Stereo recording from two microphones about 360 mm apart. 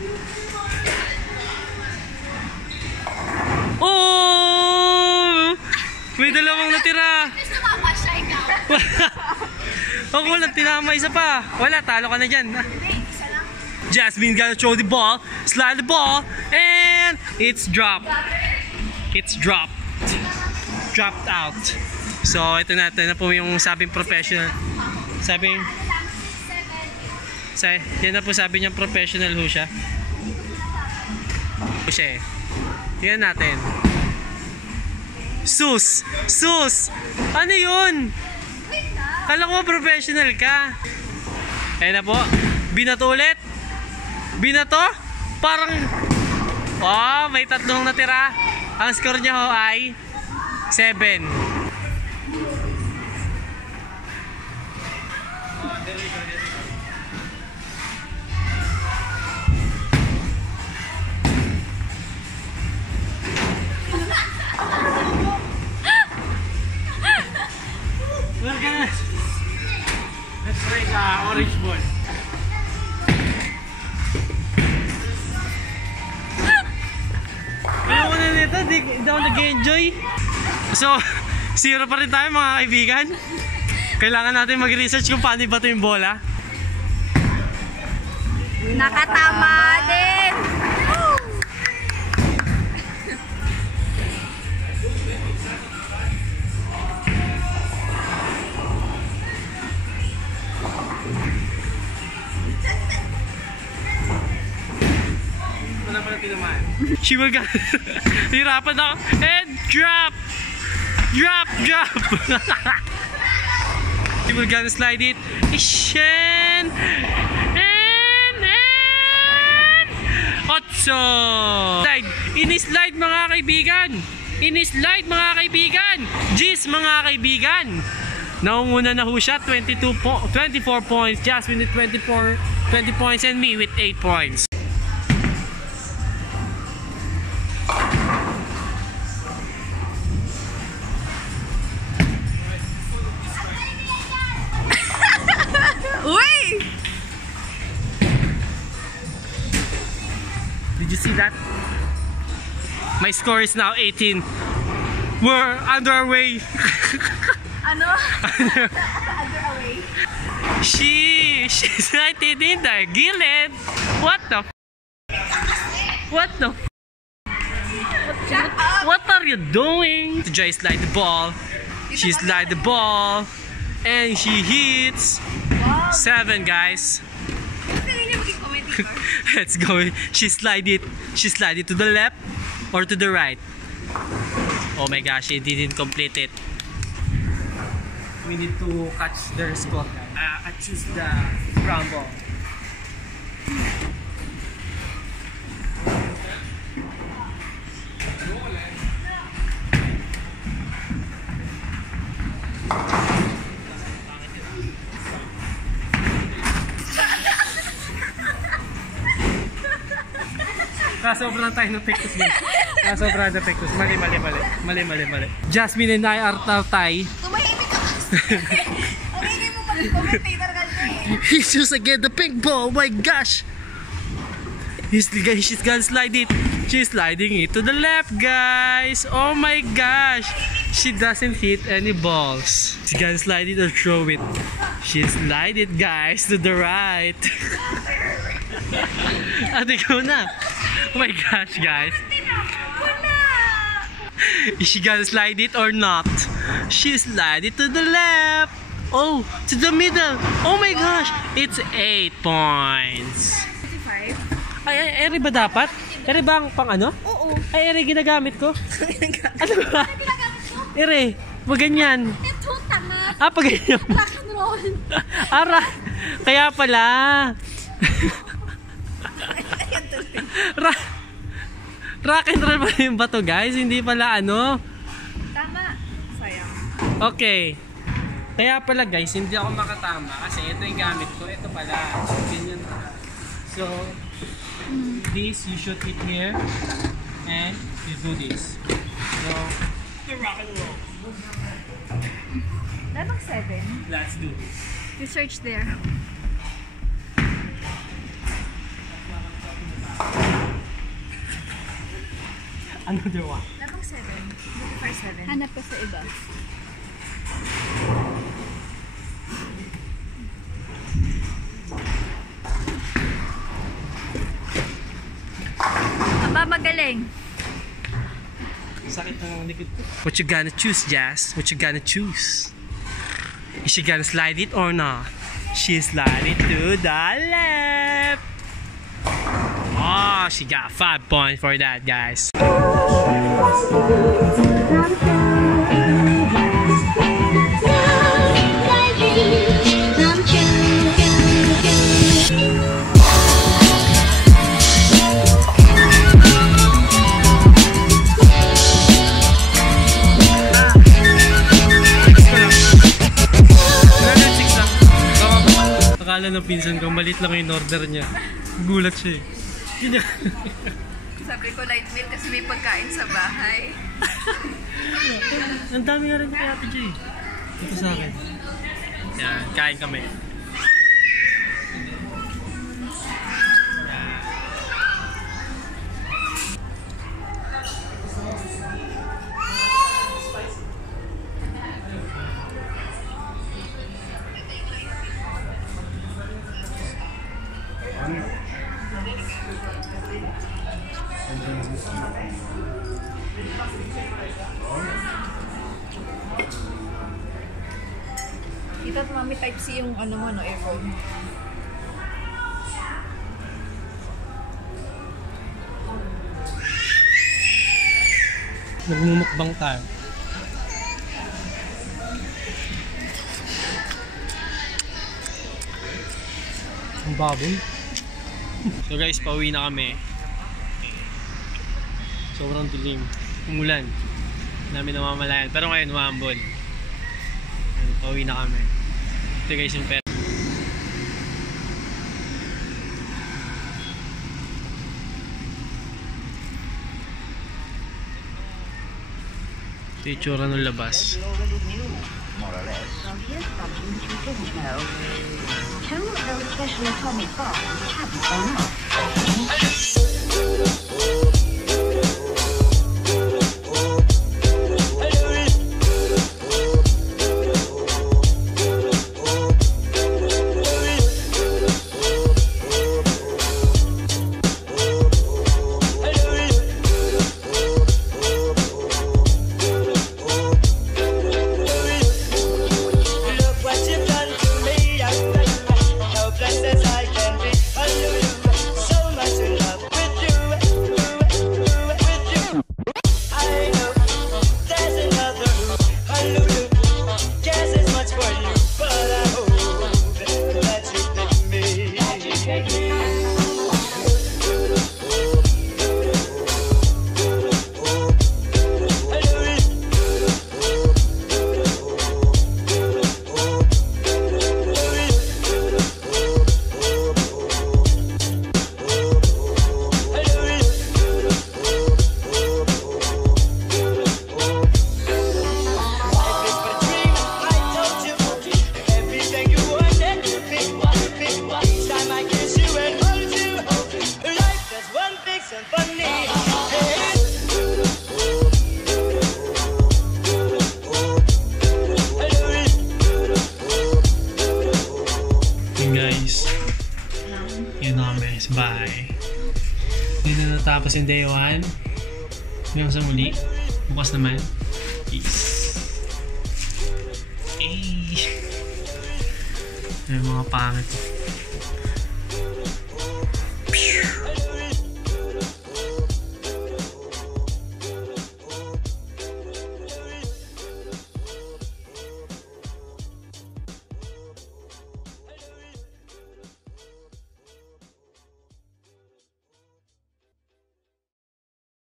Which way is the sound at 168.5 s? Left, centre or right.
Centre.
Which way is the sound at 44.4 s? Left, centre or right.
Centre.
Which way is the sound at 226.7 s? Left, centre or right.
Left.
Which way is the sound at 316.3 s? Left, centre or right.
Centre.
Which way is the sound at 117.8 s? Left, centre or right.
Centre.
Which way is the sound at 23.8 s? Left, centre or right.
Centre.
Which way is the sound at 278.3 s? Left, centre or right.
Centre.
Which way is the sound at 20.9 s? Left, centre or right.
Centre.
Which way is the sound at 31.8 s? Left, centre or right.
Centre.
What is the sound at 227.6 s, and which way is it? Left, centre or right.
Speech, centre.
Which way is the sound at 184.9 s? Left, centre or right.
Centre.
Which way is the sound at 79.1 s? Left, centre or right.
Centre.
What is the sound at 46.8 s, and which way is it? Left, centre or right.
Speech, centre.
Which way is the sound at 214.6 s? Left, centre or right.
Centre.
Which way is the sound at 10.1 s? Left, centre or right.
Centre.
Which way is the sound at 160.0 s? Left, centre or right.
Centre.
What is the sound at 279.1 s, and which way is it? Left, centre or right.
A man's voice, centre.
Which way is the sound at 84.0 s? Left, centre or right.
Centre.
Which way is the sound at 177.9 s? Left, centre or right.
Right.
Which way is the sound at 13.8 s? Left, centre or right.
Centre.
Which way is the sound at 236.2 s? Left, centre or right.
Centre.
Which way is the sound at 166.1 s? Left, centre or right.
Centre.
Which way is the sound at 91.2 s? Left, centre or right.
Right.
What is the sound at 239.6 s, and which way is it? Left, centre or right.
Speech, centre.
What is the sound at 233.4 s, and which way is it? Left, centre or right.
Speech, left.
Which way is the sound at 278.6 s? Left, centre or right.
Left.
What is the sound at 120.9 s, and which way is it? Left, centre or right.
Speech, centre.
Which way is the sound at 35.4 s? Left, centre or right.
Centre.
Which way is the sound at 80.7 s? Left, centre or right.
Centre.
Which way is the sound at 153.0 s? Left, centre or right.
Centre.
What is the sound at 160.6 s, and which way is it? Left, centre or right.
Speech, centre.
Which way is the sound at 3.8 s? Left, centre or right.
Centre.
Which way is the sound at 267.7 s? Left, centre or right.
Centre.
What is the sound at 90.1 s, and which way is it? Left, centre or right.
Vehicle, centre.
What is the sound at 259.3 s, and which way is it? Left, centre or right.
Speech, centre.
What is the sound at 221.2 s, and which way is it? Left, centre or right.
Speech, centre.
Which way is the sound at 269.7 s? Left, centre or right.
Centre.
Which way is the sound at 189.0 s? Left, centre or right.
Centre.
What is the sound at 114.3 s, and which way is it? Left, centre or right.
Speech, centre.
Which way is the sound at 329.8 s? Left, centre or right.
Centre.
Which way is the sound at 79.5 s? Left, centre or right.
Right.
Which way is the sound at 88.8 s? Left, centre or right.
Centre.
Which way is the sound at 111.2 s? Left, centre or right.
Centre.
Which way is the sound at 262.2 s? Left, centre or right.
Centre.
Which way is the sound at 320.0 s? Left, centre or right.
Centre.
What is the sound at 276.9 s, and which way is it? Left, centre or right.
A man's voice, centre.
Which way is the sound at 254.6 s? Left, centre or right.
Centre.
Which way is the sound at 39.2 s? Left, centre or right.
Centre.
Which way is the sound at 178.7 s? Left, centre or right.
Centre.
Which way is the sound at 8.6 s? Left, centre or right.
Centre.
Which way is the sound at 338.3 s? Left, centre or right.
Centre.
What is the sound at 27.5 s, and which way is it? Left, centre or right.
Speech, centre.